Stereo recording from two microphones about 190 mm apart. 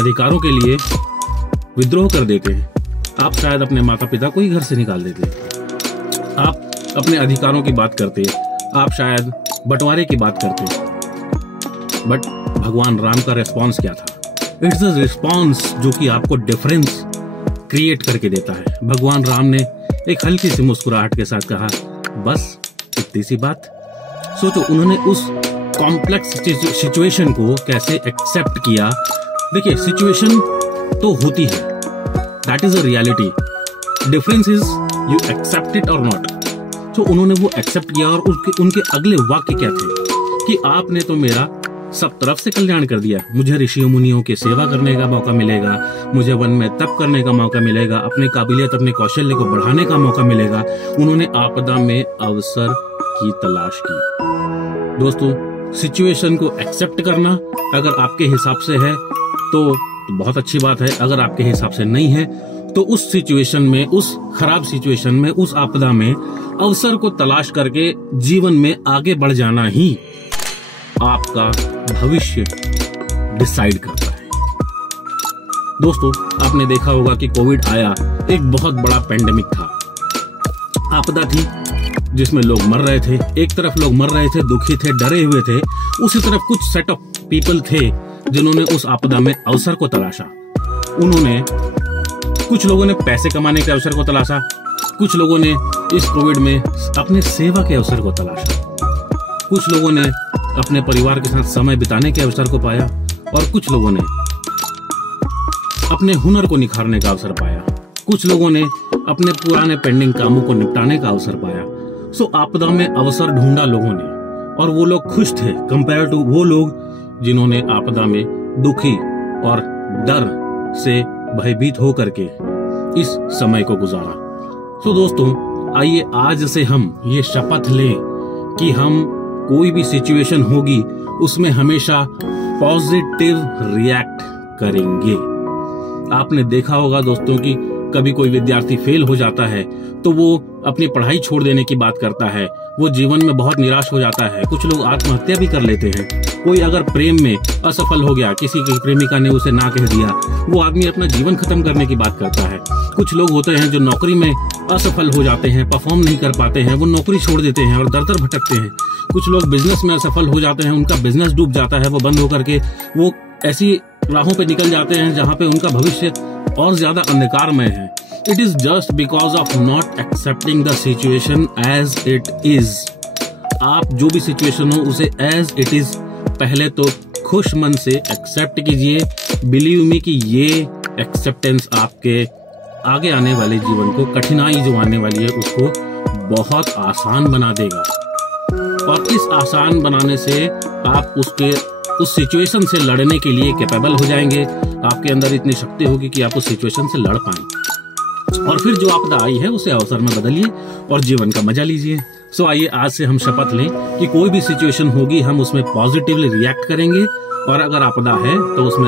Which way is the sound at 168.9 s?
Centre (ahead or behind).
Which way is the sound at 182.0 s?
55° right (ahead or behind).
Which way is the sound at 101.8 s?
Centre (ahead or behind).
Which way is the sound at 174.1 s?
Centre (ahead or behind).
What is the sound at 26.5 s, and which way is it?
Speech, centre (ahead or behind).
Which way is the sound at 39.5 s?
Centre (ahead or behind).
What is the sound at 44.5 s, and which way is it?
Speech, 55° right (ahead or behind).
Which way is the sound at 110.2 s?
55° right (ahead or behind).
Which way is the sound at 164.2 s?
Centre (ahead or behind).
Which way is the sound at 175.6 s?
Centre (ahead or behind).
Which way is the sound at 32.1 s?
Centre (ahead or behind).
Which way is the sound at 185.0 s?
Centre (ahead or behind).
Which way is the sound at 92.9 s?
Centre (ahead or behind).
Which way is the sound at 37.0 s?
Centre (ahead or behind).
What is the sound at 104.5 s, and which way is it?
Music, centre (ahead or behind).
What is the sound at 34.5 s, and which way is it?
Music, centre (ahead or behind).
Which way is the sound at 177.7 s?
Centre (ahead or behind).